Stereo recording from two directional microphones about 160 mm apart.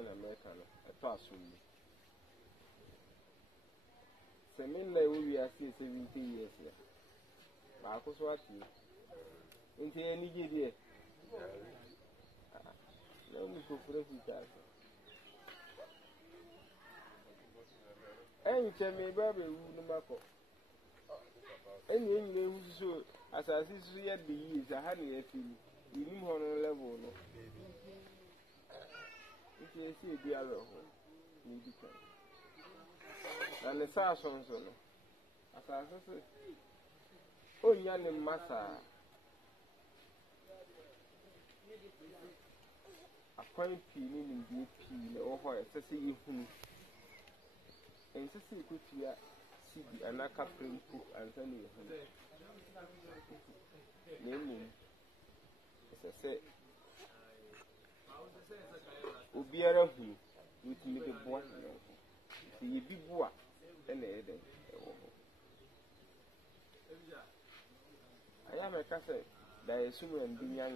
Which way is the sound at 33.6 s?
30° left (ahead or behind).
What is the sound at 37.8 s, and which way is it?
Speech, 30° left (ahead or behind).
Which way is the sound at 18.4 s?
30° left (ahead or behind).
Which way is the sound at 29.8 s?
30° left (ahead or behind).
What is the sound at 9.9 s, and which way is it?
Speech, 30° left (ahead or behind).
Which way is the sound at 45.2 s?
25° left (ahead or behind).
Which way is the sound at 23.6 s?
30° left (ahead or behind).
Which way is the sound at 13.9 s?
30° left (ahead or behind).